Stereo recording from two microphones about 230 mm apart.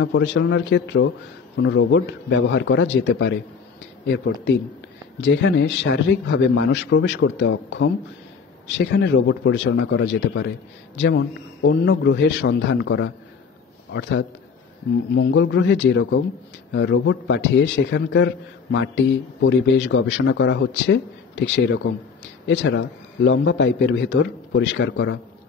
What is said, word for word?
পরিচালনার ক্ষেত্রেও কোনো রোবট ব্যবহার করা যেতে পারে। এরপর তিন, যেখানে শারীরিকভাবে মানুষ প্রবেশ করতে অক্ষম সেখানে রোবট পরিচালনা করা যেতে পারে, যেমন অন্য গ্রহের সন্ধান করা, অর্থাৎ মঙ্গল গ্রহে যেরকম রোবট পাঠিয়ে সেখানকার মাটি পরিবেশ গবেষণা করা হচ্ছে ঠিক সেই রকম। এছাড়া লম্বা পাইপের ভেতর পরিষ্কার করা।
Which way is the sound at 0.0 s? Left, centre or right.
Left.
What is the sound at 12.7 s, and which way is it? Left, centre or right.
A man's voice, left.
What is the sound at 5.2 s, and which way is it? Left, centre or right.
A man's voice, left.